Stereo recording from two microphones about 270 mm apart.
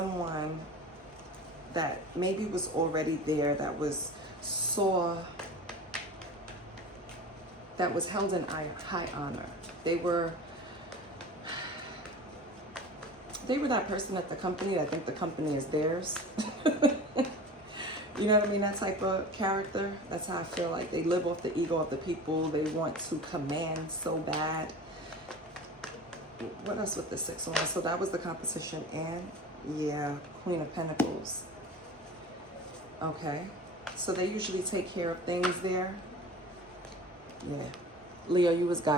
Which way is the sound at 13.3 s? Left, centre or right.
Centre.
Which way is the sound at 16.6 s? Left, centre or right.
Centre.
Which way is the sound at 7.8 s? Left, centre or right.
Centre.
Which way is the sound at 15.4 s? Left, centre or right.
Centre.